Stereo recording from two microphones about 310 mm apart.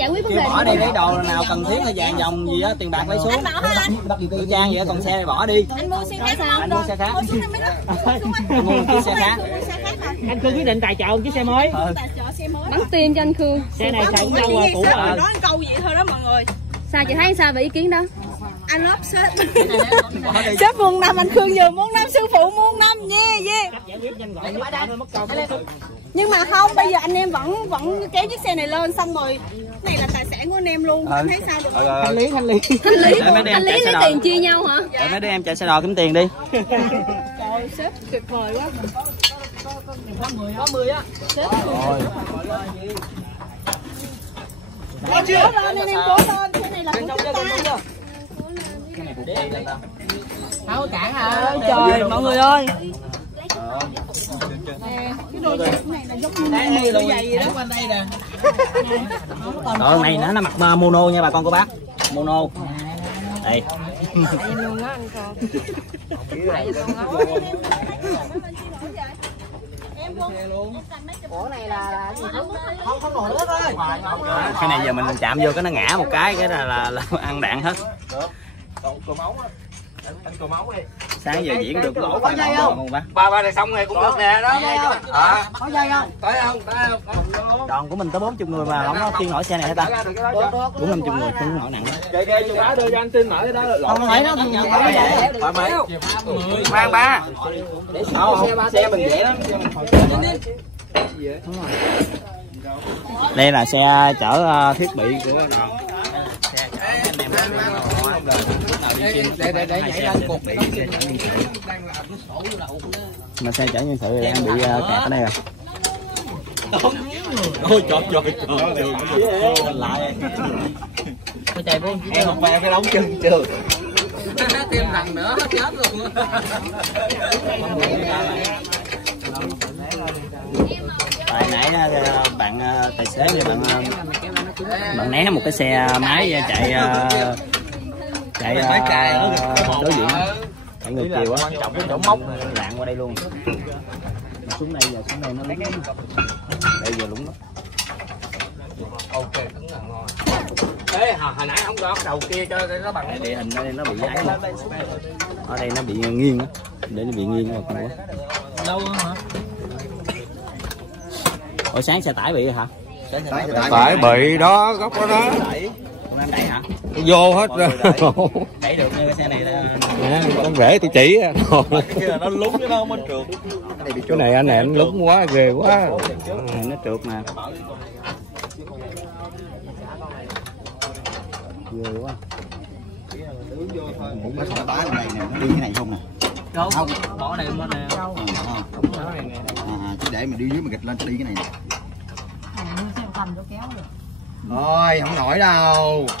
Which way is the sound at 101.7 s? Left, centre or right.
Right.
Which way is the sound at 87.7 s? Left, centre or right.
Centre.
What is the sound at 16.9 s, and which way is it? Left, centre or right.
A woman's voice, right.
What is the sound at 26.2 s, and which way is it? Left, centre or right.
A woman's voice, centre.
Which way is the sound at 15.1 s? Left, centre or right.
Left.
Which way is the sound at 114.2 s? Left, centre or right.
Centre.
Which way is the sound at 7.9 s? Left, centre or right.
Right.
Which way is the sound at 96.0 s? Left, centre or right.
Centre.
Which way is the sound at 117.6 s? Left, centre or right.
Right.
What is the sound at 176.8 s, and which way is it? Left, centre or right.
Speech, centre.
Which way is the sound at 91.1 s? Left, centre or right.
Centre.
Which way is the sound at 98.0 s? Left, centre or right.
Centre.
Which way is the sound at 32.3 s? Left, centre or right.
Right.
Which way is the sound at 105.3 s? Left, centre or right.
Left.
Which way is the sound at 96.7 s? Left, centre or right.
Centre.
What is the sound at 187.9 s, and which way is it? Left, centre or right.
Speech, centre.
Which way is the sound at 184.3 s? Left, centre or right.
Right.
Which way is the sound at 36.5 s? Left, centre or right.
Right.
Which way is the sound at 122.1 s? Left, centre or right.
Right.